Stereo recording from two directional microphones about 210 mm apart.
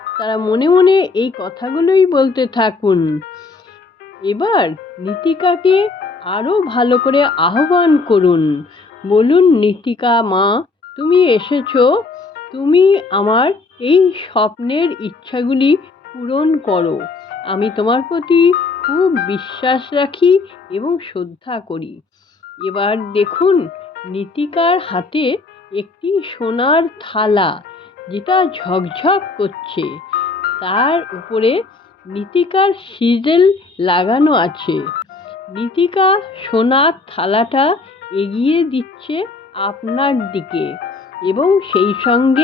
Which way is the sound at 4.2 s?
20° left (ahead or behind).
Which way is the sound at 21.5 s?
25° left (ahead or behind).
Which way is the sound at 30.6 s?
25° left (ahead or behind).